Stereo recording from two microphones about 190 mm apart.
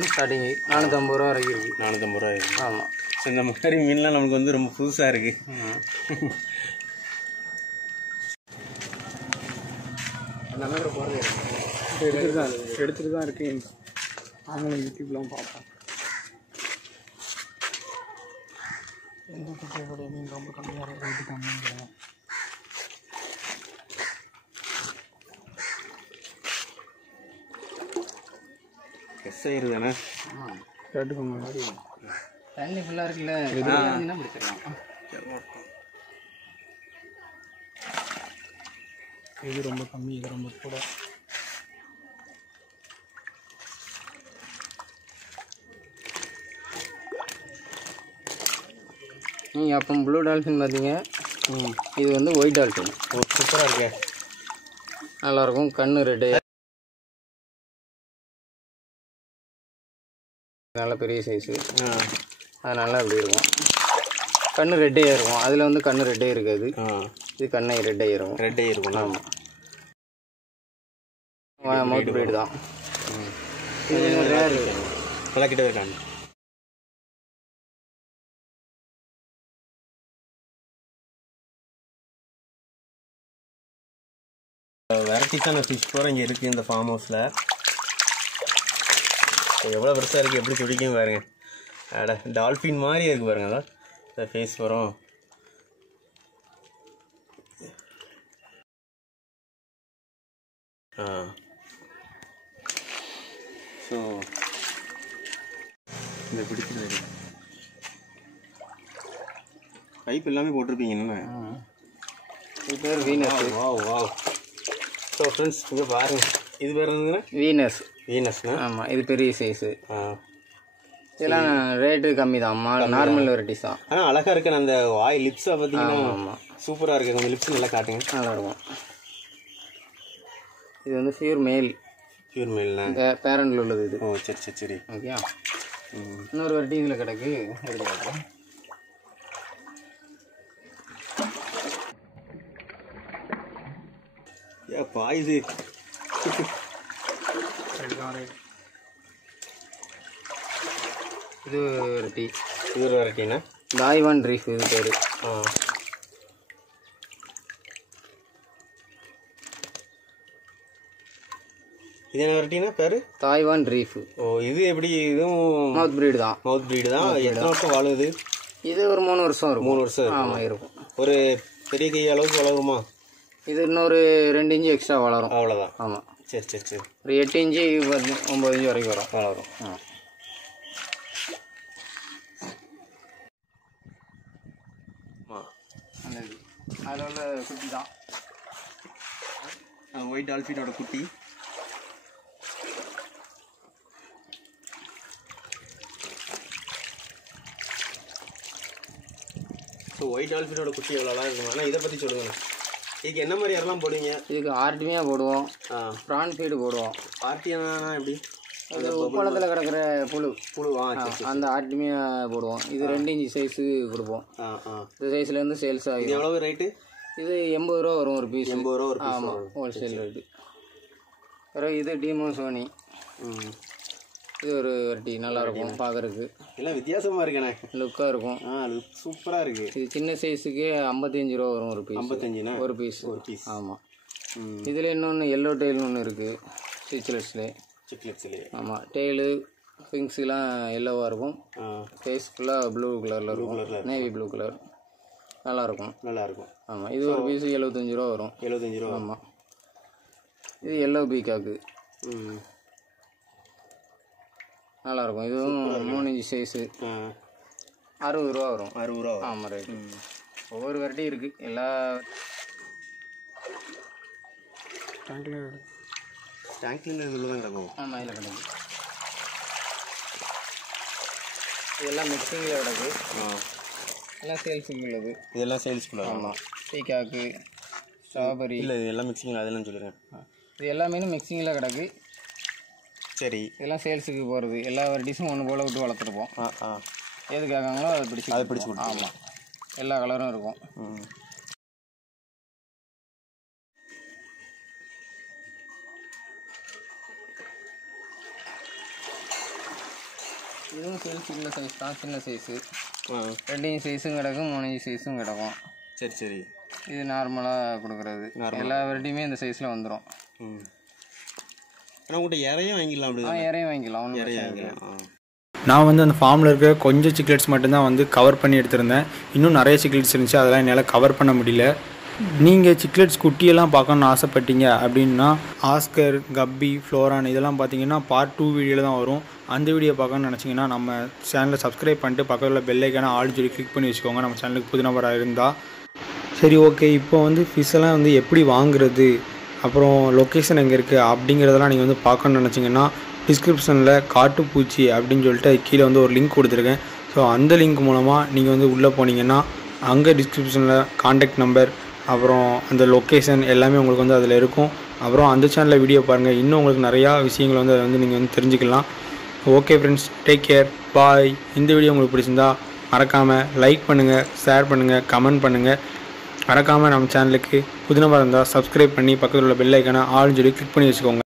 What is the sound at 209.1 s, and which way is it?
Speech, 20° right (ahead or behind).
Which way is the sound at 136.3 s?
25° right (ahead or behind).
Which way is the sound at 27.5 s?
25° right (ahead or behind).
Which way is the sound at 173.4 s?
20° right (ahead or behind).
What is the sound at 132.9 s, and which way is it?
Speech, 25° right (ahead or behind).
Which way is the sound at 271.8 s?
Centre (ahead or behind).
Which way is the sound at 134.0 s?
35° left (ahead or behind).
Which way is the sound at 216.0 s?
25° left (ahead or behind).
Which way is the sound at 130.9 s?
15° right (ahead or behind).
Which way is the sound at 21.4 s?
10° left (ahead or behind).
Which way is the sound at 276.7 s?
45° right (ahead or behind).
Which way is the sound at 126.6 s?
30° left (ahead or behind).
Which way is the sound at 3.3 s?
60° left (ahead or behind).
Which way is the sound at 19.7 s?
25° left (ahead or behind).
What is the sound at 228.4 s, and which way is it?
Speech, 25° left (ahead or behind).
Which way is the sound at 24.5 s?
25° left (ahead or behind).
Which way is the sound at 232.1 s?
30° left (ahead or behind).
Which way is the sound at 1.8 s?
50° left (ahead or behind).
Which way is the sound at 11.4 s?
50° right (ahead or behind).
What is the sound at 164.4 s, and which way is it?
A man's voice, 35° left (ahead or behind).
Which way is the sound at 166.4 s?
35° left (ahead or behind).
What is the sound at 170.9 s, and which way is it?
A man's voice, 35° left (ahead or behind).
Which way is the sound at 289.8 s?
30° right (ahead or behind).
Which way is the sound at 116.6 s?
35° left (ahead or behind).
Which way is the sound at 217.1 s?
25° right (ahead or behind).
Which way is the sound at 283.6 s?
40° right (ahead or behind).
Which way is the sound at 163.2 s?
20° right (ahead or behind).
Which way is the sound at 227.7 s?
30° right (ahead or behind).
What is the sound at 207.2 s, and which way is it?
Speech, 25° left (ahead or behind).